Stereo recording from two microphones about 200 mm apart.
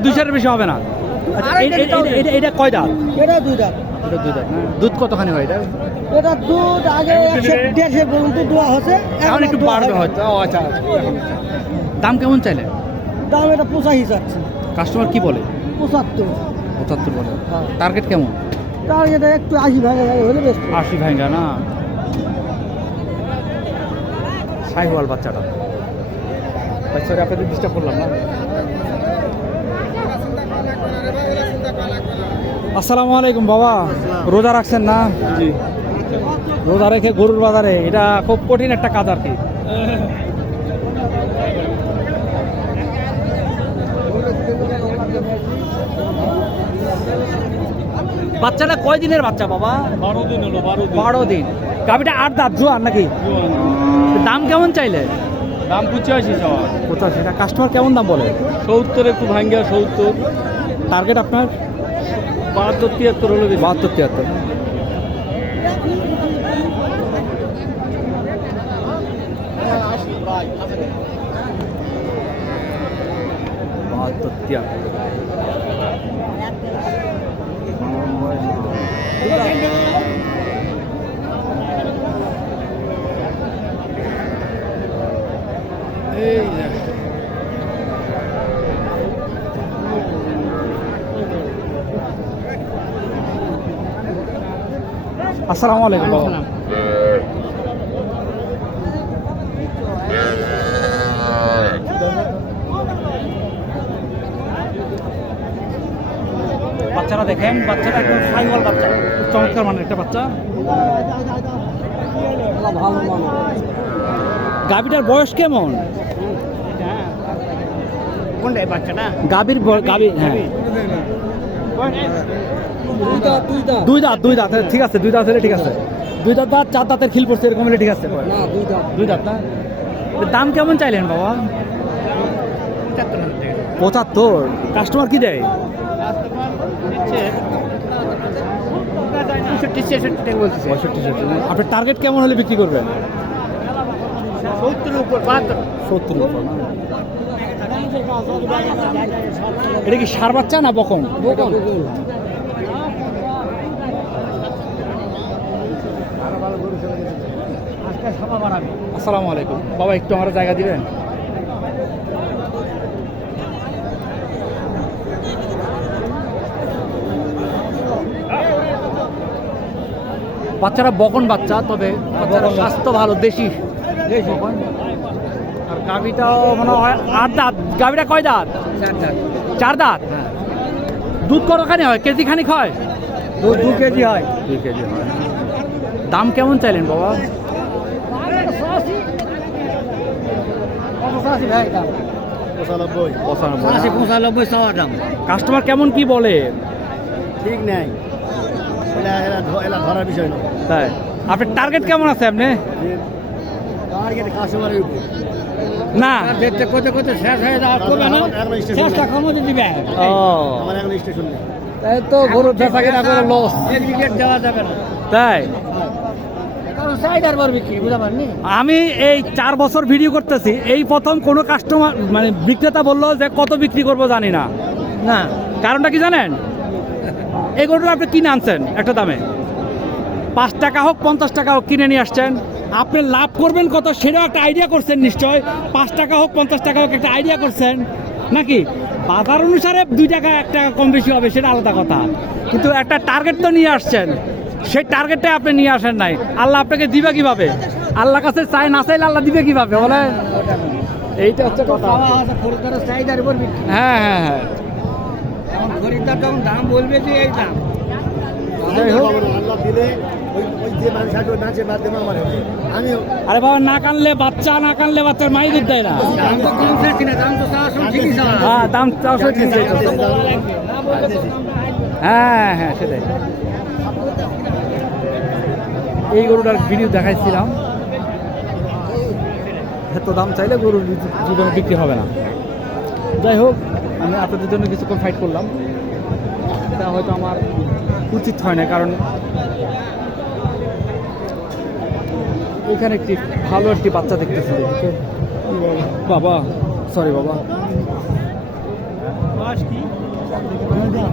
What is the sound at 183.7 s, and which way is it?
Speech, 15° left (ahead or behind).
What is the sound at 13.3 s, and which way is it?
Speech, 35° right (ahead or behind).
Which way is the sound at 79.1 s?
35° right (ahead or behind).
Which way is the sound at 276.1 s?
10° left (ahead or behind).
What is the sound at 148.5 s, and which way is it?
Speech, 40° right (ahead or behind).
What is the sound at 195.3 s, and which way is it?
Speech, 5° left (ahead or behind).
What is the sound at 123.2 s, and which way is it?
Speech, 35° right (ahead or behind).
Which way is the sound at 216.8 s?
20° left (ahead or behind).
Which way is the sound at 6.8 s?
25° right (ahead or behind).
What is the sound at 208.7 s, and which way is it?
Speech, 30° left (ahead or behind).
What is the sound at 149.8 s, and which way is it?
Speech, 5° left (ahead or behind).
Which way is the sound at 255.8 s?
55° left (ahead or behind).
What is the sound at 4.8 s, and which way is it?
Speech, 5° right (ahead or behind).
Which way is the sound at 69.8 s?
20° left (ahead or behind).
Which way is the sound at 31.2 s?
60° left (ahead or behind).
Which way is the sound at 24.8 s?
15° left (ahead or behind).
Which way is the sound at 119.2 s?
20° left (ahead or behind).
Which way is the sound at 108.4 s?
40° left (ahead or behind).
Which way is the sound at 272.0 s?
10° left (ahead or behind).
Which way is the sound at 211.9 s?
15° right (ahead or behind).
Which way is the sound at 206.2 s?
45° left (ahead or behind).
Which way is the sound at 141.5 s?
25° left (ahead or behind).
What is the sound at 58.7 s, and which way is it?
Speech, centre (ahead or behind).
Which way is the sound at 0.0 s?
5° left (ahead or behind).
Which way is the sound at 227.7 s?
10° left (ahead or behind).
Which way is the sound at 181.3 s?
10° right (ahead or behind).